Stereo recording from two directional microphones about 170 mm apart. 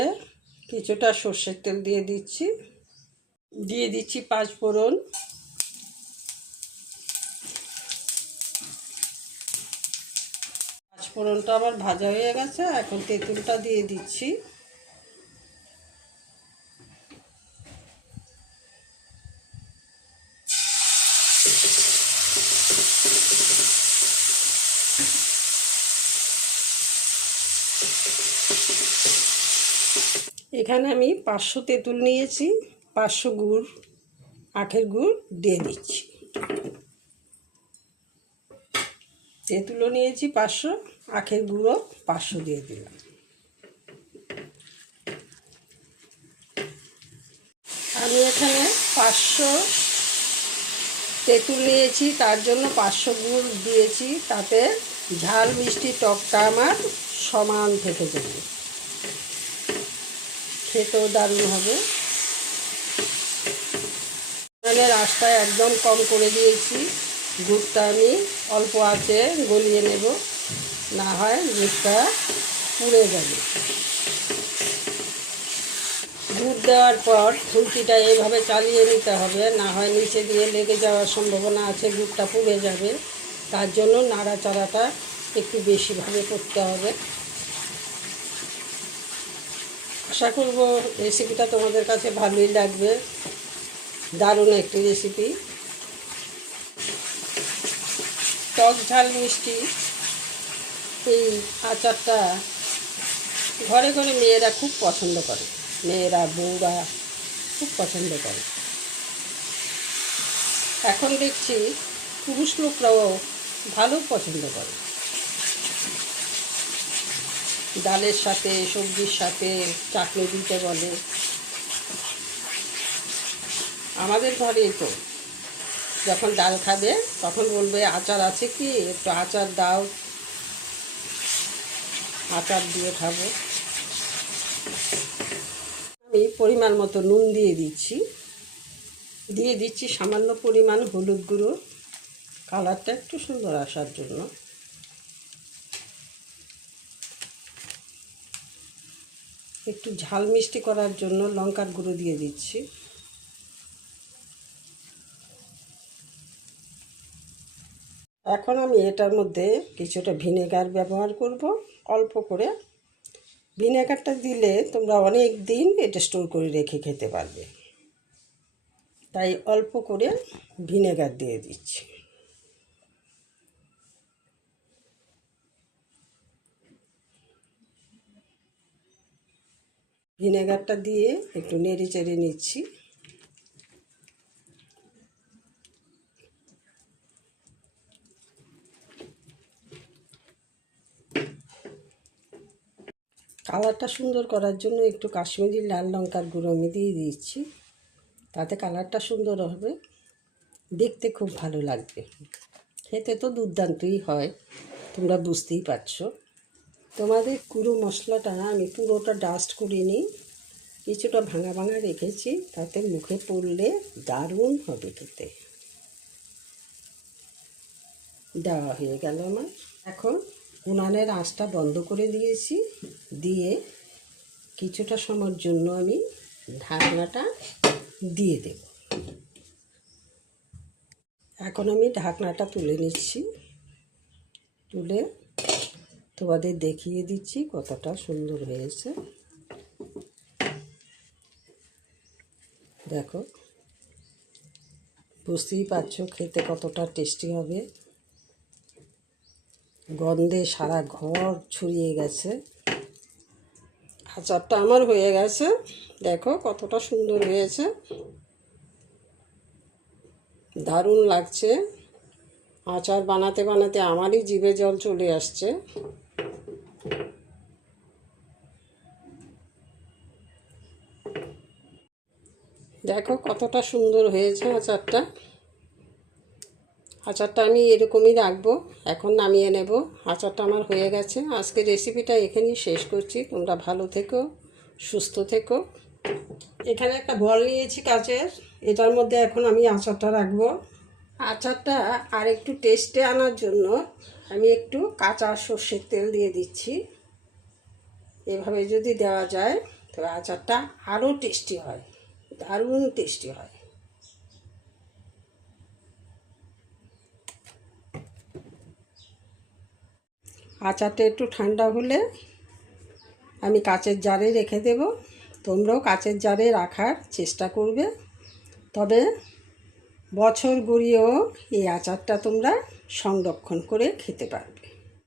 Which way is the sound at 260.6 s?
30° right (ahead or behind).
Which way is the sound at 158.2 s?
40° right (ahead or behind).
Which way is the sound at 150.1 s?
40° right (ahead or behind).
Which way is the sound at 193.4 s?
35° right (ahead or behind).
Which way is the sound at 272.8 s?
30° right (ahead or behind).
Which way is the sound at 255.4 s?
35° right (ahead or behind).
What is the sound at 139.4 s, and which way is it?
Speech, 45° right (ahead or behind).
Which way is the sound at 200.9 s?
35° right (ahead or behind).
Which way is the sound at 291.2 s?
20° right (ahead or behind).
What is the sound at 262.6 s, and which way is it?
A woman's voice, 35° right (ahead or behind).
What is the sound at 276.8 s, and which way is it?
Speech, 30° right (ahead or behind).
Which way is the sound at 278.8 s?
30° right (ahead or behind).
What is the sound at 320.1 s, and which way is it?
Speech, centre (ahead or behind).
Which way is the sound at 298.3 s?
15° right (ahead or behind).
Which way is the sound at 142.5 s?
50° right (ahead or behind).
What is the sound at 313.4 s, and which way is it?
Speech, centre (ahead or behind).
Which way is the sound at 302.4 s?
20° right (ahead or behind).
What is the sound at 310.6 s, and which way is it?
Speech, centre (ahead or behind).